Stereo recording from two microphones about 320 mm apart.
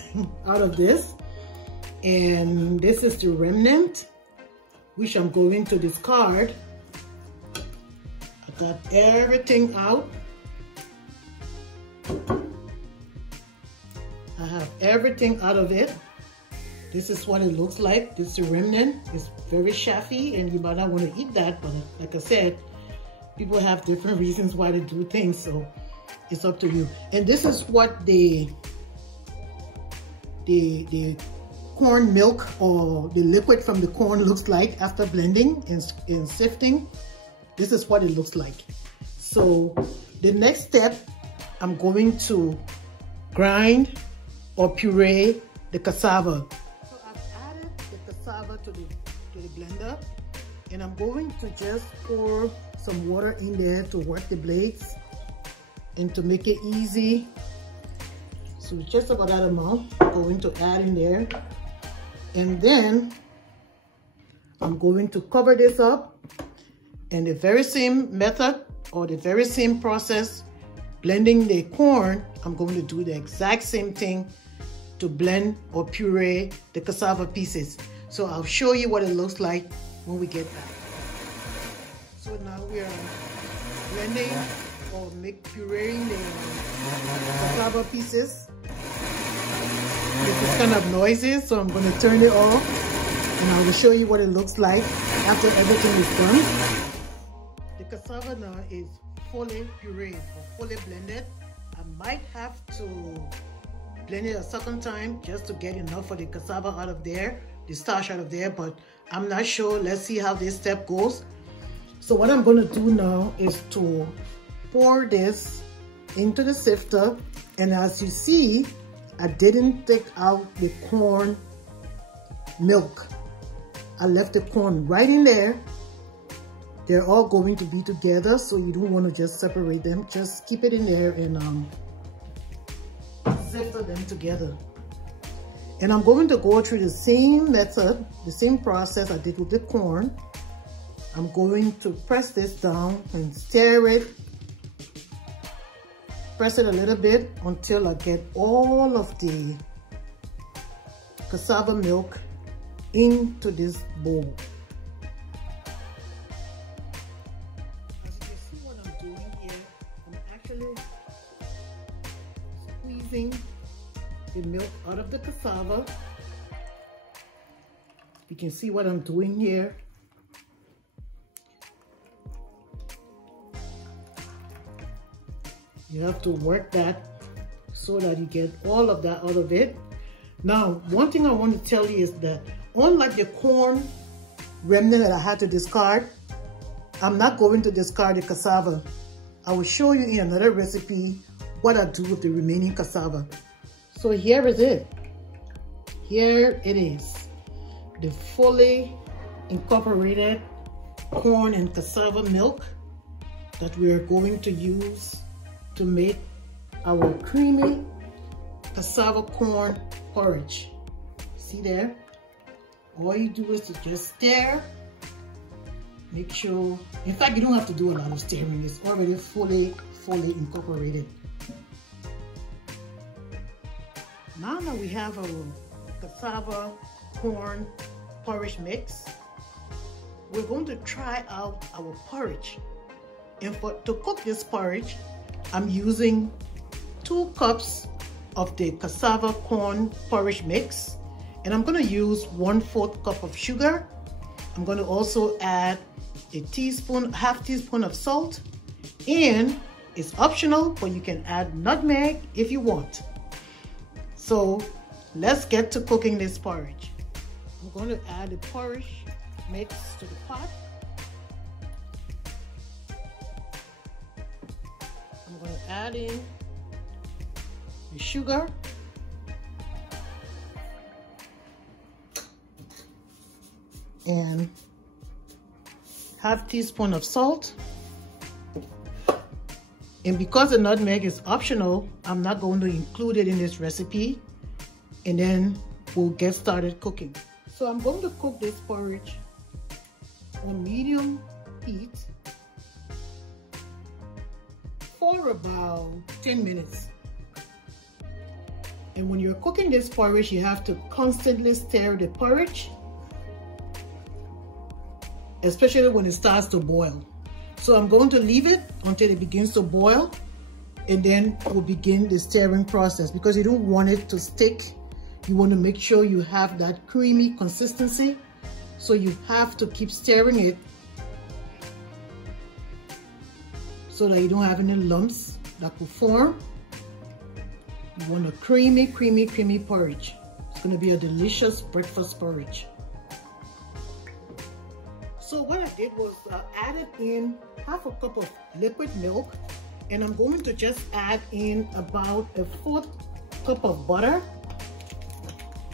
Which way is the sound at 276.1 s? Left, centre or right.
Centre.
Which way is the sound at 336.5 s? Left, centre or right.
Right.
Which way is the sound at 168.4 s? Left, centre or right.
Right.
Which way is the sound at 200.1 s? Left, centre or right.
Centre.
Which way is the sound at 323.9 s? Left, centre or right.
Centre.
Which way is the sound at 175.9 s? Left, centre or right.
Centre.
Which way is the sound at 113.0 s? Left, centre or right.
Centre.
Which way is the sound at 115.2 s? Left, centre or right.
Centre.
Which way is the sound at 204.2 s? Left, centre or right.
Centre.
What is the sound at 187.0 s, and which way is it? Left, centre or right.
A woman's voice, centre.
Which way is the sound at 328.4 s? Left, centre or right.
Centre.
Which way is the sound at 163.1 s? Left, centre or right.
Right.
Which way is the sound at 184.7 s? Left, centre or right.
Centre.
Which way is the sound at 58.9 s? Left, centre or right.
Centre.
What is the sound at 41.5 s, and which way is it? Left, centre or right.
Speech, centre.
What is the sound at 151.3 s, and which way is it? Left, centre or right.
Speech, centre.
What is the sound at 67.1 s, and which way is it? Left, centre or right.
Speech, centre.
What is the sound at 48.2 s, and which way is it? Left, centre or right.
Speech, centre.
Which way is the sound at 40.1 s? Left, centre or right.
Centre.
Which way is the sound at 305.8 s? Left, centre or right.
Centre.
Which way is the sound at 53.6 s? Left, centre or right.
Centre.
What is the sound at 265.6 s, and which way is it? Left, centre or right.
Speech, centre.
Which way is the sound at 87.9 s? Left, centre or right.
Right.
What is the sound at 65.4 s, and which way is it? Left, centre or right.
Speech, centre.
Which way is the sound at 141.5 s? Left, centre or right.
Centre.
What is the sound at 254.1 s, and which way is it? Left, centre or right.
Music, centre.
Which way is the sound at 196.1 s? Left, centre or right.
Centre.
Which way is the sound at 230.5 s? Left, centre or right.
Centre.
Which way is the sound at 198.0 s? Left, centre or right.
Centre.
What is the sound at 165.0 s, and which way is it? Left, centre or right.
Speech, centre.